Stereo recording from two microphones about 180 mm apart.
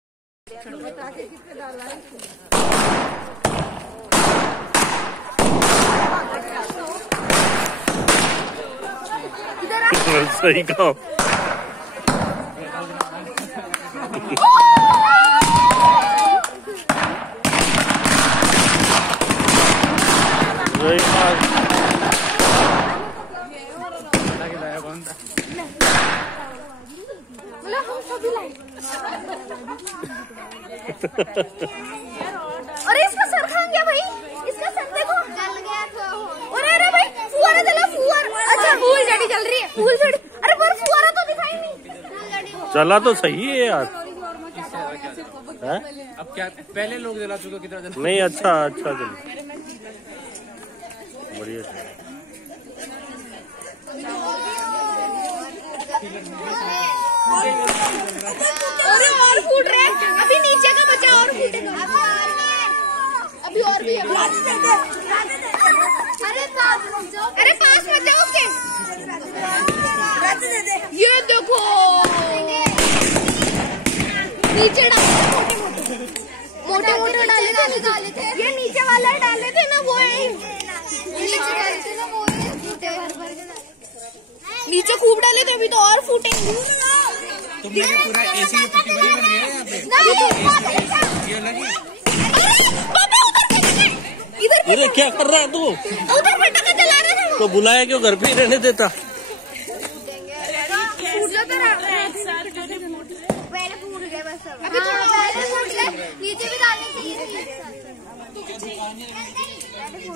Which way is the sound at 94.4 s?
45° left (ahead or behind).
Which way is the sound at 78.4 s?
15° left (ahead or behind).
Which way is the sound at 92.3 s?
35° left (ahead or behind).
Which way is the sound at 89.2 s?
65° left (ahead or behind).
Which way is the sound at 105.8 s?
20° right (ahead or behind).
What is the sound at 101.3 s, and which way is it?
Chatter, 55° left (ahead or behind).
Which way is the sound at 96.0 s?
65° left (ahead or behind).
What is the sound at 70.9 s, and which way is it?
Speech, 40° left (ahead or behind).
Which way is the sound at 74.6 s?
30° left (ahead or behind).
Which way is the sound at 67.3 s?
50° left (ahead or behind).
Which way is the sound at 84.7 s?
40° left (ahead or behind).